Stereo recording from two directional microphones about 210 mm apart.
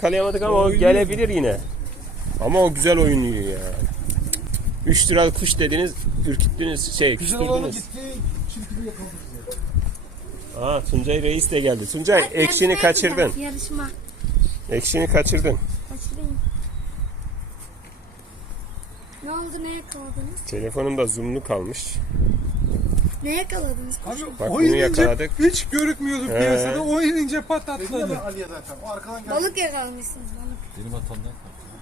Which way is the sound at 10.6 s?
30° right (ahead or behind).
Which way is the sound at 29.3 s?
40° right (ahead or behind).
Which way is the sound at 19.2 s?
35° right (ahead or behind).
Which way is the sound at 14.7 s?
10° right (ahead or behind).